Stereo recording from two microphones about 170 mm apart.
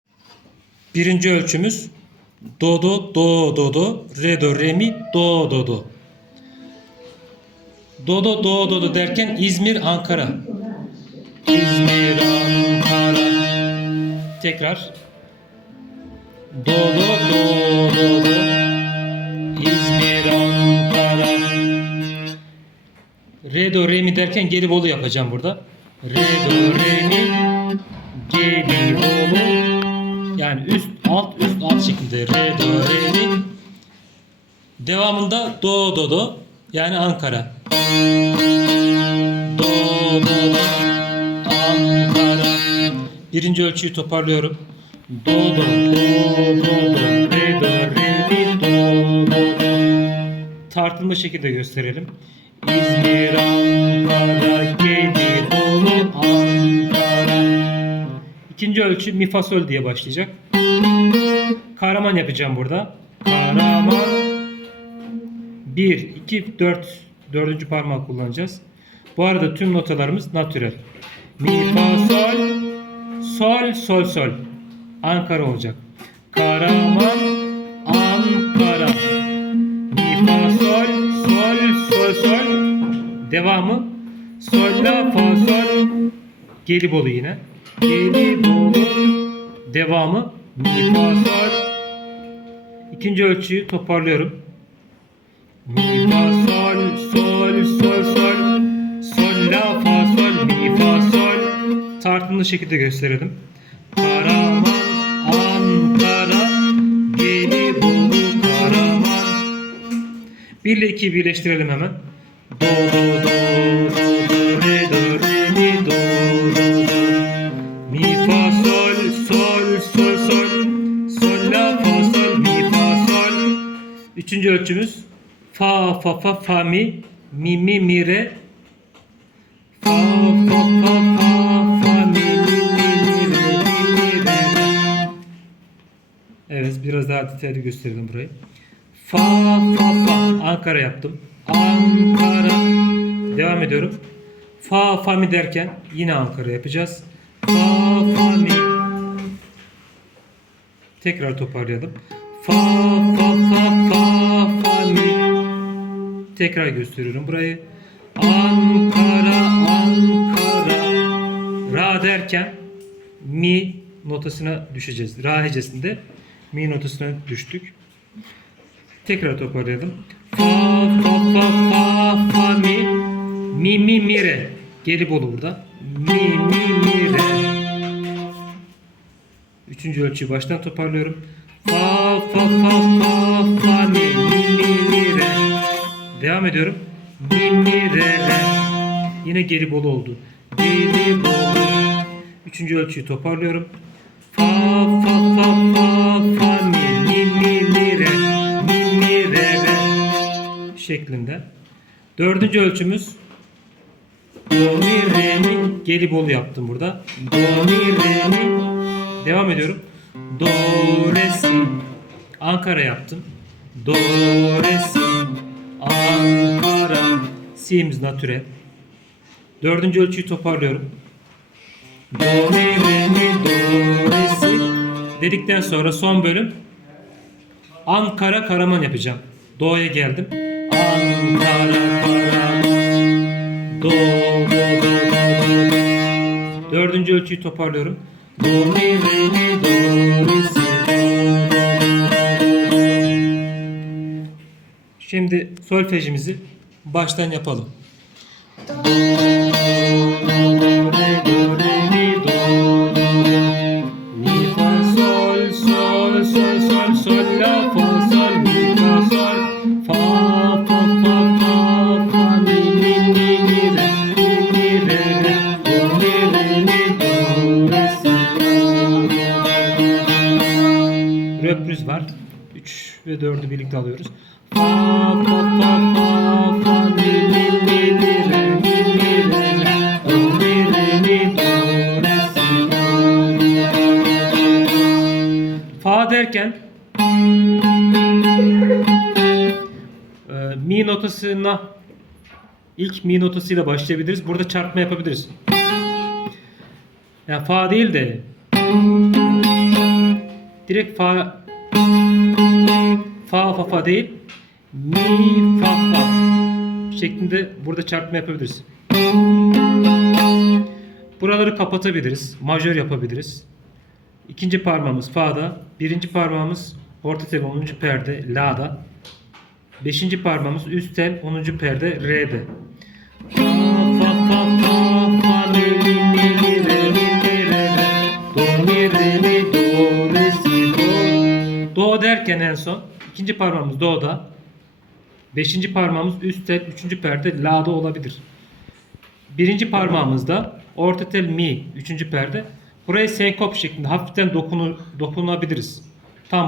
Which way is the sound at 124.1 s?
55° right (ahead or behind).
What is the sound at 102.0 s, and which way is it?
Speech, 75° right (ahead or behind).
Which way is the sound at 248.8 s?
40° right (ahead or behind).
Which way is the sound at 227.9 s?
40° right (ahead or behind).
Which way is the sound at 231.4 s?
40° right (ahead or behind).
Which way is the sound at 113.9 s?
40° right (ahead or behind).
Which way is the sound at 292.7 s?
45° right (ahead or behind).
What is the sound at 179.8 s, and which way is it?
Speech, 65° right (ahead or behind).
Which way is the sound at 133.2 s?
30° right (ahead or behind).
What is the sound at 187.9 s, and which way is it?
Music, 45° right (ahead or behind).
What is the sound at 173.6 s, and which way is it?
Speech, 75° right (ahead or behind).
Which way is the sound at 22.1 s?
40° right (ahead or behind).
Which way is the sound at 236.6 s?
45° right (ahead or behind).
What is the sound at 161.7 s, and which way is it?
Speech, 60° right (ahead or behind).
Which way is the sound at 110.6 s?
65° right (ahead or behind).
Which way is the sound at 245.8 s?
35° right (ahead or behind).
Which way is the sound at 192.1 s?
65° right (ahead or behind).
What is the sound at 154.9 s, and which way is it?
Music, 40° right (ahead or behind).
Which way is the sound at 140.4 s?
55° right (ahead or behind).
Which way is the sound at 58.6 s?
45° right (ahead or behind).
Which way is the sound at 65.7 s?
45° right (ahead or behind).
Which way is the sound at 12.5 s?
30° right (ahead or behind).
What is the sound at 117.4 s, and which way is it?
Music, 35° right (ahead or behind).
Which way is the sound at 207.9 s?
40° right (ahead or behind).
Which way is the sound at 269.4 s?
40° right (ahead or behind).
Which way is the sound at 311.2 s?
50° right (ahead or behind).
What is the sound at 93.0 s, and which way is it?
Speech, 45° right (ahead or behind).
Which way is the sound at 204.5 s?
40° right (ahead or behind).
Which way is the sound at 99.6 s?
40° right (ahead or behind).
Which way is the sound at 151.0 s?
55° right (ahead or behind).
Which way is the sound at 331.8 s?
50° right (ahead or behind).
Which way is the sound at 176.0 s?
40° right (ahead or behind).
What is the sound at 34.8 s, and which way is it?
Music, 35° right (ahead or behind).